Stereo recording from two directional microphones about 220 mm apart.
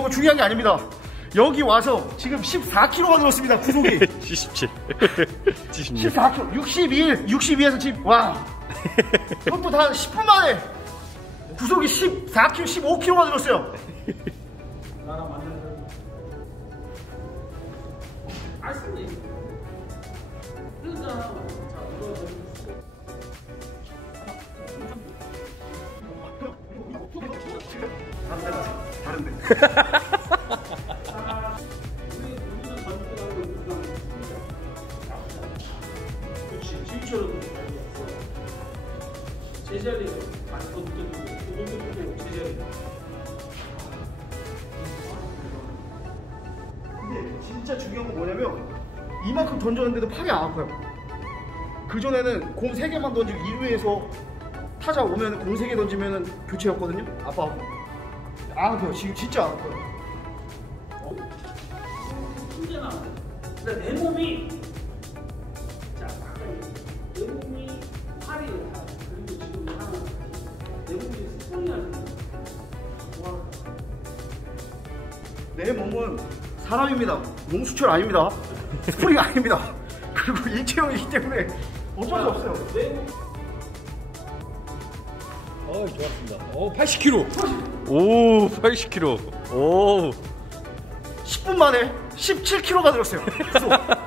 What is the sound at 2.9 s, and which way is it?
Speech, 30° left (ahead or behind).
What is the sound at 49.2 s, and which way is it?
Speech, 10° right (ahead or behind).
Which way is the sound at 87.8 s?
5° right (ahead or behind).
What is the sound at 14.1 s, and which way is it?
Music, 10° right (ahead or behind).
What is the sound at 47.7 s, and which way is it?
Speech, 10° right (ahead or behind).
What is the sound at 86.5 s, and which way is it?
Speech, 40° right (ahead or behind).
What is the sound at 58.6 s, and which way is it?
Speech, centre (ahead or behind).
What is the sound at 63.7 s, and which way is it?
Speech, centre (ahead or behind).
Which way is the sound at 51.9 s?
5° right (ahead or behind).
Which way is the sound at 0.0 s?
Centre (ahead or behind).